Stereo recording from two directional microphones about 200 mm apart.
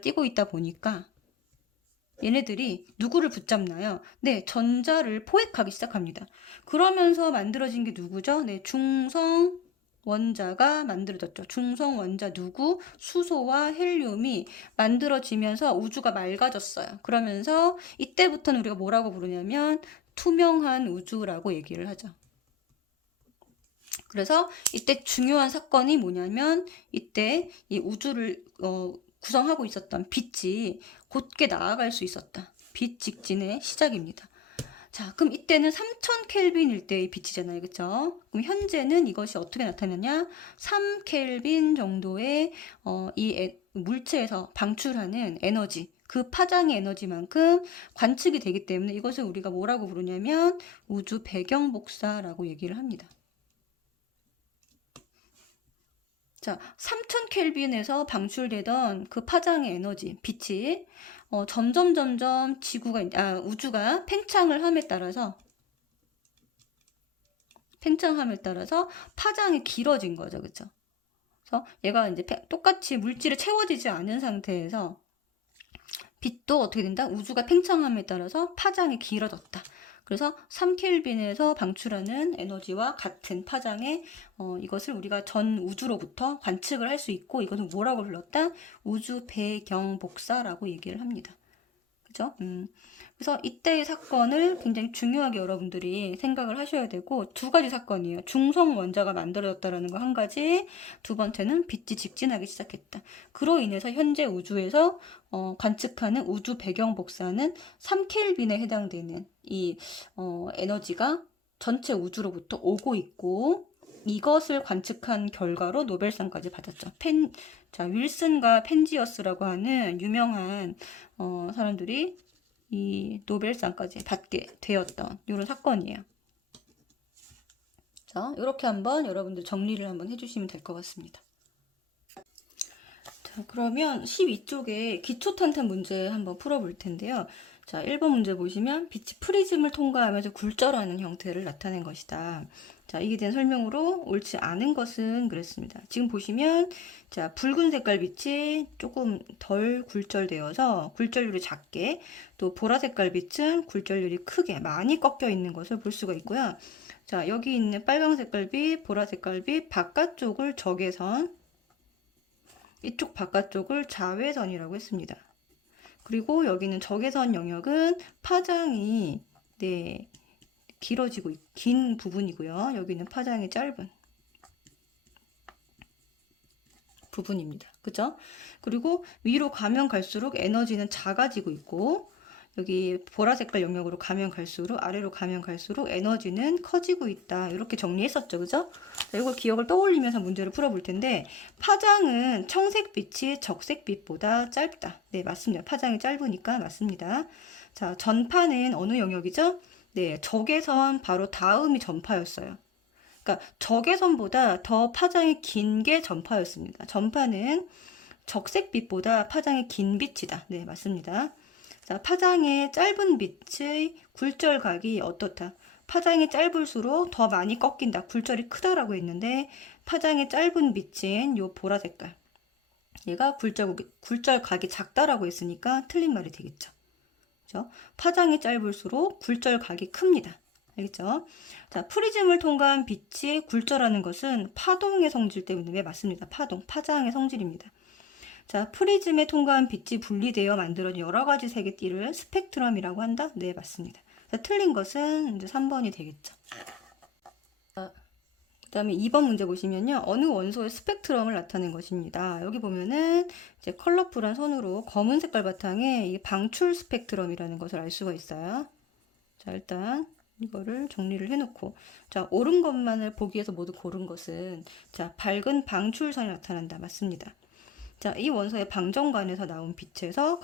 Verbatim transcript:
띄고 있다 보니까 얘네들이 누구를 붙잡나요? 네, 전자를 포획하기 시작합니다. 그러면서 만들어진 게 누구죠? 네, 중성 원자가 만들어졌죠. 중성 원자 누구? 수소와 헬륨이 만들어지면서 우주가 맑아졌어요. 그러면서 이때부터는 우리가 뭐라고 부르냐면 투명한 우주라고 얘기를 하죠. 그래서 이때 중요한 사건이 뭐냐면 이때 이 우주를 어, 구성하고 있었던 빛이 곧게 나아갈 수 있었다. 빛 직진의 시작입니다. 자, 그럼 이때는 삼천 켈빈일 때의 빛이잖아요. 그쵸? 그럼 현재는 이것이 어떻게 나타나냐? 삼 켈빈 정도의 어, 이 에, 물체에서 방출하는 에너지, 그 파장의 에너지만큼 관측이 되기 때문에 이것을 우리가 뭐라고 부르냐면 우주 배경 복사라고 얘기를 합니다. 자, 삼천 켈빈에서 방출되던 그 파장의 에너지, 빛이 어, 점점 점점 지구가, 아, 우주가 팽창을 함에 따라서 팽창함에 따라서 파장이 길어진 거죠. 그쵸? 그래서 얘가 이제 똑같이 물질이 채워지지 않은 상태에서 빛도 어떻게 된다? 우주가 팽창함에 따라서 파장이 길어졌다. 그래서 삼 켈빈에서 방출하는 에너지와 같은 파장의 어, 이것을 우리가 전 우주로부터 관측을 할 수 있고 이것은 뭐라고 불렀다? 우주 배경 복사라고 얘기를 합니다. 그죠? 음. 그래서 이때의 사건을 굉장히 중요하게 여러분들이 생각을 하셔야 되고 두 가지 사건이에요. 중성 원자가 만들어졌다라는 거 한 가지, 두 번째는 빛이 직진하기 시작했다. 그로 인해서 현재 우주에서 어, 관측하는 우주 배경 복사는 삼 켈빈에 해당되는 이 어, 에너지가 전체 우주로부터 오고 있고 이것을 관측한 결과로 노벨상까지 받았죠. 펜, 자, 윌슨과 펜지어스라고 하는 유명한 어, 사람들이 이 노벨상까지 받게 되었던 이런 사건이에요. 자, 이렇게 한번 여러분들 정리를 한번 해주시면 될 것 같습니다. 자, 그러면 십이 쪽에 기초탄탄 문제 한번 풀어볼 텐데요. 자, 일 번 문제 보시면 빛이 프리즘을 통과하면서 굴절하는 형태를 나타낸 것이다. 자, 이에 대한 설명으로 옳지 않은 것은 그랬습니다. 지금 보시면 자, 붉은 색깔 빛이 조금 덜 굴절되어서 굴절률이 작게, 또 보라 색깔 빛은 굴절률이 크게 많이 꺾여 있는 것을 볼 수가 있고요. 자, 여기 있는 빨강 색깔 빛, 보라 색깔 빛 바깥쪽을 적외선, 이쪽 바깥쪽을 자외선이라고 했습니다. 그리고 여기는 적외선 영역은 파장이 네, 길어지고 긴 부분이고요. 여기는 파장이 짧은 부분입니다. 그죠? 그리고 위로 가면 갈수록 에너지는 작아지고 있고 여기 보라 색깔 영역으로 가면 갈수록 아래로 가면 갈수록 에너지는 커지고 있다. 이렇게 정리했었죠. 그죠? 자, 이걸 기억을 떠올리면서 문제를 풀어볼 텐데 파장은 청색빛이 적색빛보다 짧다. 네, 맞습니다. 파장이 짧으니까 맞습니다. 자, 전파는 어느 영역이죠? 네, 적외선 바로 다음이 전파였어요. 그러니까 적외선보다 더 파장이 긴 게 전파였습니다. 전파는 적색빛보다 파장이 긴 빛이다. 네, 맞습니다. 자, 파장의 짧은 빛의 굴절각이 어떻다? 파장이 짧을수록 더 많이 꺾인다. 굴절이 크다라고 했는데 파장이 짧은 빛인 요 보라 색깔, 얘가 굴절, 굴절각이 작다라고 했으니까 틀린 말이 되겠죠. 그렇죠? 파장이 짧을수록 굴절각이 큽니다. 알겠죠? 자, 프리즘을 통과한 빛이 굴절하는 것은 파동의 성질 때문에 맞습니다. 파동, 파장의 성질입니다. 자, 프리즘에 통과한 빛이 분리되어 만들어진 여러 가지 색의 띠를 스펙트럼이라고 한다? 네, 맞습니다. 자, 틀린 것은 이제 삼 번이 되겠죠. 자, 그 다음에 이 번 문제 보시면요. 어느 원소의 스펙트럼을 나타낸 것입니다. 여기 보면은 이제 컬러풀한 선으로 검은 색깔 바탕에 이 방출 스펙트럼이라는 것을 알 수가 있어요. 자, 일단 이거를 정리를 해놓고, 자, 옳은 것만을 보기 위해서 모두 고른 것은, 자, 밝은 방출선이 나타난다. 맞습니다. 자, 이 원소의 방정관에서 나온 빛에서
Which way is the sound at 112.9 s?
20° left (ahead or behind).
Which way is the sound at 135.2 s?
30° left (ahead or behind).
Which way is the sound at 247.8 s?
20° left (ahead or behind).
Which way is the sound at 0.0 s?
50° left (ahead or behind).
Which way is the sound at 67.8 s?
45° left (ahead or behind).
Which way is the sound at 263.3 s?
25° left (ahead or behind).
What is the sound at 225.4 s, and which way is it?
Speech, 35° left (ahead or behind).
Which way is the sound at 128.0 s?
20° left (ahead or behind).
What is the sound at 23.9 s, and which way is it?
Speech, 45° left (ahead or behind).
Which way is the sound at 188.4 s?
20° left (ahead or behind).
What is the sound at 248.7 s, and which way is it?
Speech, 35° left (ahead or behind).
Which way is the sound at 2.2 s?
45° left (ahead or behind).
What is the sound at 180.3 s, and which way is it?
Speech, 45° left (ahead or behind).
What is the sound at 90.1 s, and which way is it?
A woman's voice, 35° left (ahead or behind).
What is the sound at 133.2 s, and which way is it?
Speech, 35° left (ahead or behind).